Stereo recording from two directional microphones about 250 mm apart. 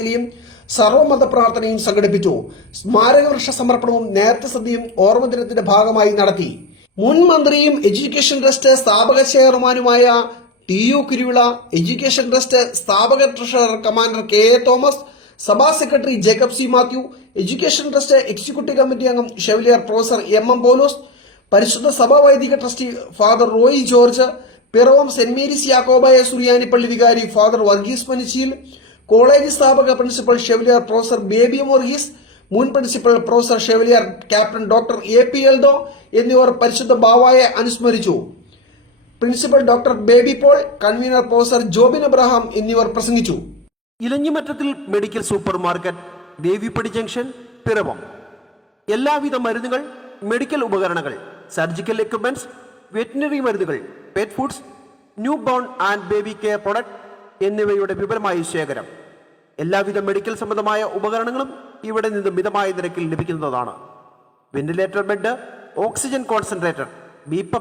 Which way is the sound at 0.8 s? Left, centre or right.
Centre.